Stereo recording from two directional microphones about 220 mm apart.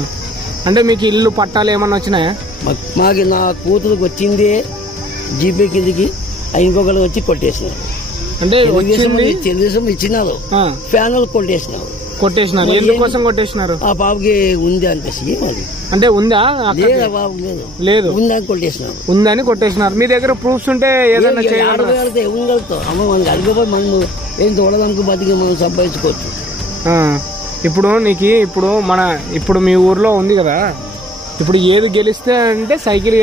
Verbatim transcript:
అంటే మీకు ఇల్లు పట్టాలు ఏమన్నా వచ్చినాయా? మాకు నా కూతురుకు వచ్చింది జీపీ కిందికి, ఇంకొకరు వచ్చి కొట్టేసినారు. అంటే తెలుగుదేశం ఇచ్చినారు, ఫ్యాన్లు కొట్టేసినారు. కొట్టేసినారు ఎందుకోసం కొట్టేసినారు? ఆ పాపకి ఉంది అనిపిస్తుంది. అంటే ఉందా? లేదు, ఉందని కొట్టేసినారు. ఉందని కొట్టేసినారు. మీ దగ్గర ప్రూఫ్స్ ఉంటే ఏదైనా చేయగలుగుతా అమ్మ, మనకి అడిగిపోయి మనం ఏం తోడదానికి బతికి మనం సంపాదించుకోవచ్చు. ఇప్పుడు నీకు ఇప్పుడు మన ఇప్పుడు మీ ఊర్లో ఉంది కదా, ఇప్పుడు ఏది గెలిస్తే అంటే సైకిల్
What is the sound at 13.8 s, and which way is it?
Speech, 35° left (ahead or behind).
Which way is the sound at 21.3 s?
45° left (ahead or behind).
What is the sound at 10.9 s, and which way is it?
Speech, 35° left (ahead or behind).